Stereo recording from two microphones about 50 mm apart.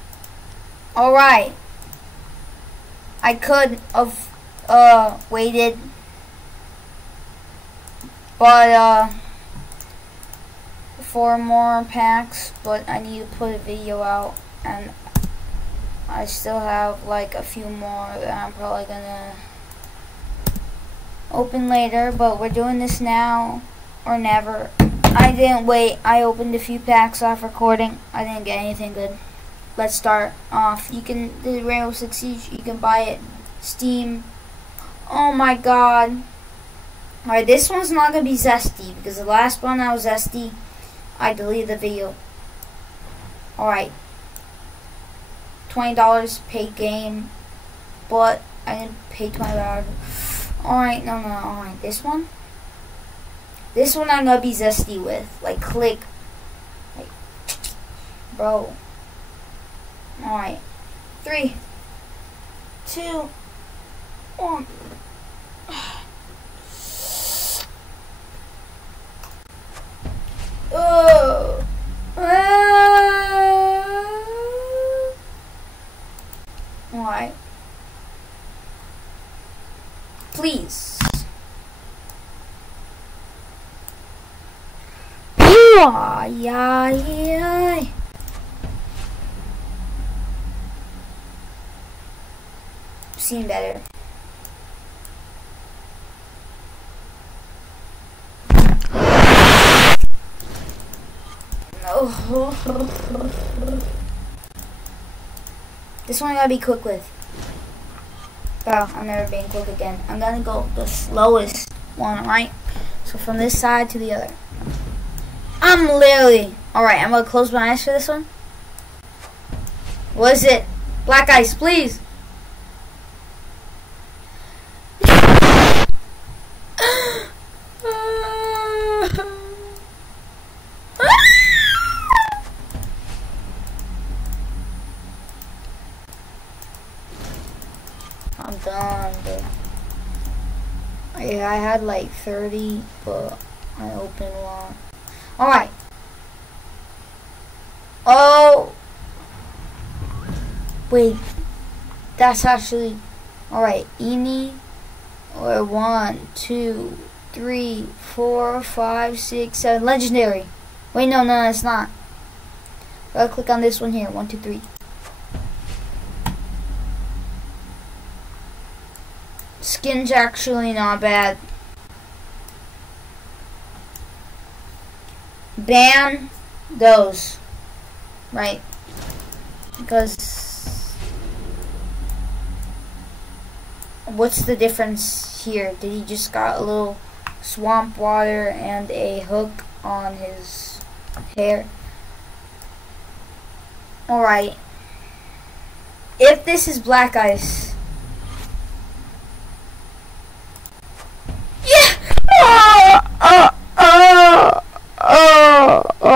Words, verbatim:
Alright. I could have uh waited, but uh for more packs, but I need to put a video out, and I still have like a few more that I'm probably gonna open later, but we're doing this now or never. I didn't wait. I opened a few packs off recording. I didn't get anything good. Let's start off. You can, the Rainbow Six Siege, you can buy it Steam. Oh my god. Alright, this one's not going to be zesty, because the last one I was zesty, I deleted the video. Alright. twenty dollars paid game, but I didn't pay twenty dollars. Alright, no, no, alright. This one? This one I'm going to be zesty with. Like, click. Like, bro. Alright. Three. Two. One. Oh. Uh. Alright. Please. Oh, yeah, yeah. Seen better. This one I gotta be quick with. Bro, I'm never being quick again. I'm gonna go the slowest one, right? So from this side to the other. I'm literally... Alright, I'm gonna close my eyes for this one. What is it? Black ice, please. I'm done, dude. Yeah, I had like thirty, but I opened one. Alright. Oh. Wait. That's actually... Alright. Eeny. Or one, two, three, four, five, six, seven. Legendary. Wait, no, no, it's not. I'll click on this one here. One, two, three. Skin's actually not bad. Ban those, right? Because what's the difference here? Did he just got a little swamp water and a hook on his hair? Alright. If this is black ice.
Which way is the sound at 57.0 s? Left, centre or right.
Centre.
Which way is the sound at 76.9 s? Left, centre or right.
Centre.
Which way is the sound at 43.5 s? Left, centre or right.
Centre.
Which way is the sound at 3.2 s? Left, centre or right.
Centre.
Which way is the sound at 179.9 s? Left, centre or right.
Centre.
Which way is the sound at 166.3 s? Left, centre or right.
Right.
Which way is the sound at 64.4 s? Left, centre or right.
Centre.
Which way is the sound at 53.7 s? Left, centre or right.
Centre.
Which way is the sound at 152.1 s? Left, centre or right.
Centre.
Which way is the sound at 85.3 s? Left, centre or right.
Centre.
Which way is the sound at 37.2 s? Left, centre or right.
Centre.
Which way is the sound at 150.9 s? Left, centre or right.
Centre.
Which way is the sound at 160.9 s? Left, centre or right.
Centre.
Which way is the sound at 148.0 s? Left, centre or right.
Centre.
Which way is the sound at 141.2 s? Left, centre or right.
Centre.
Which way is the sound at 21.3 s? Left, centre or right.
Centre.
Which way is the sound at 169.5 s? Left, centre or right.
Centre.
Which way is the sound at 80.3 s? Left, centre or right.
Centre.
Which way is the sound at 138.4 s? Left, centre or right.
Centre.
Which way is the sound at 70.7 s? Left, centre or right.
Centre.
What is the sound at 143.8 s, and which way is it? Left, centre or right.
Speech, centre.